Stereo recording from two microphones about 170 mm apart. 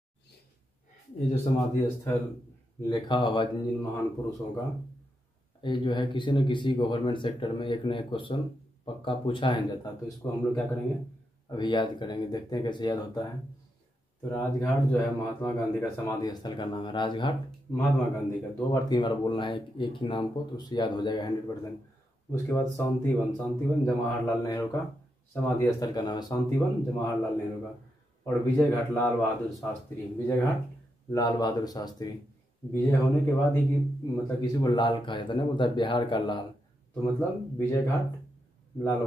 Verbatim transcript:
ये जो समाधि स्थल लिखा हुआ जिन जिन महान पुरुषों का, ये जो है किसी न किसी गवर्नमेंट सेक्टर में एक न एक क्वेश्चन पक्का पूछा है जाता। तो इसको हम लोग क्या करेंगे, अभी याद करेंगे, देखते हैं कैसे याद होता है। तो राजघाट जो है महात्मा गांधी का समाधि स्थल का नाम है, राजघाट महात्मा गांधी का। दो बार तीन बार बोलना है एक, एक ही नाम को, तो उससे याद हो जाएगा हंड्रेड परसेंट। उसके बाद शांतिवन, शांतिवन जवाहरलाल नेहरू का समाधि स्थल का नाम है, शांतिवन जवाहरलाल नेहरू का। और विजय घाट लाल बहादुर शास्त्री, विजय घाट लाल बहादुर शास्त्री। विजय होने के बाद ही कि मतलब किसी को लाल कहा जाता है ना, बोलता है बिहार का लाल, तो मतलब विजय घाट लाल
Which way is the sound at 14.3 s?
15° left (ahead or behind).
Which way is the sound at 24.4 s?
20° left (ahead or behind).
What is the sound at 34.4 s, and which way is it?
Speech, 20° left (ahead or behind).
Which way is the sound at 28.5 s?
15° left (ahead or behind).